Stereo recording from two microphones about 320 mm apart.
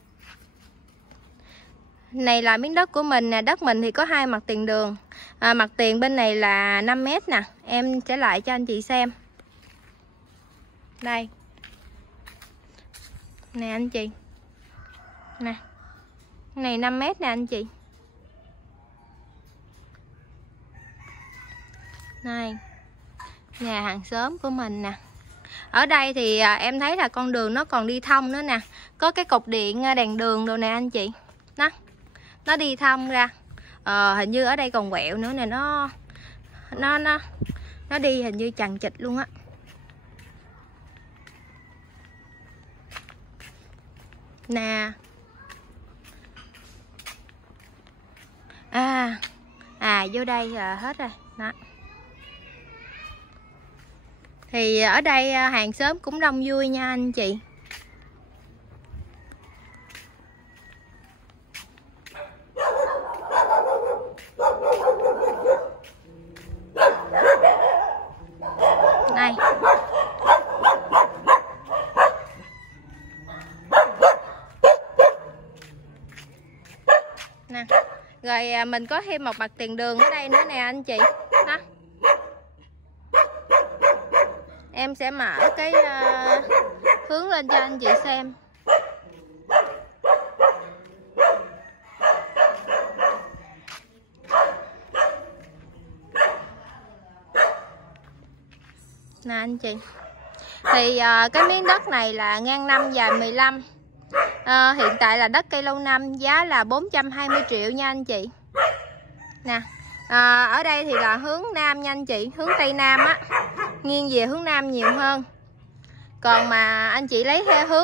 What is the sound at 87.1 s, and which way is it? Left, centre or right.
Speech, centre.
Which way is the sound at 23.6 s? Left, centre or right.
Centre.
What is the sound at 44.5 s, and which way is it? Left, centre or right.
A woman's voice, centre.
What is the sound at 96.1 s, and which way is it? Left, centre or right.
Dog, right.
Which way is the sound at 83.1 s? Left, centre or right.
Right.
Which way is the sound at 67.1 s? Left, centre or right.
Right.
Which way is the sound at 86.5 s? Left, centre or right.
Right.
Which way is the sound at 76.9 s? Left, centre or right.
Right.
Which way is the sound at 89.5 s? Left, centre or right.
Right.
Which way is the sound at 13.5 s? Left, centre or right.
Centre.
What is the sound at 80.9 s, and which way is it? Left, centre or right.
Speech, right.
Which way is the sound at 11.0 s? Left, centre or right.
Centre.